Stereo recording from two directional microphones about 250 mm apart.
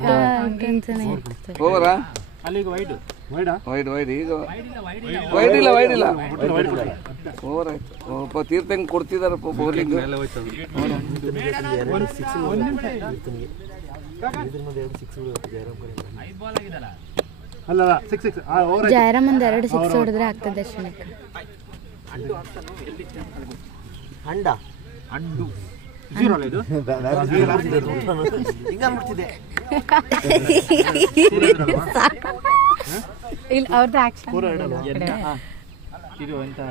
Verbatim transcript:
ಓವರಾ ಅಲ್ಲಿಗೆ wide wide wide ಈಗ wide ಇಲ್ಲ ವೈಡ್ ಇಲ್ಲ ಓವರ್ ಆಯ್ತು ಒಬ್ಬ ತೀರ್ಥಂಗೆ ಕೊಡ್ತಿದಾರಪ್ಪ ಬೌಲಿಂಗ್ ಜಯರಾಮ್ ಒಂದು ಎರಡು ಸಿಕ್ಸ್ ಹೊಡೆದ್ರೆ ಆಗ್ತದೆ ದರ್ಶನಕ್ಕೆ ಅಂಡ ಅಂಡು ಅವ್ರದ್ದು ಆಕ್ಷನ್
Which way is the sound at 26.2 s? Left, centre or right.
Right.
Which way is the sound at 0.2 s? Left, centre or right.
Right.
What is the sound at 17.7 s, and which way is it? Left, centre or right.
Speech, right.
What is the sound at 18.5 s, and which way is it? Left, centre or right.
Speech, right.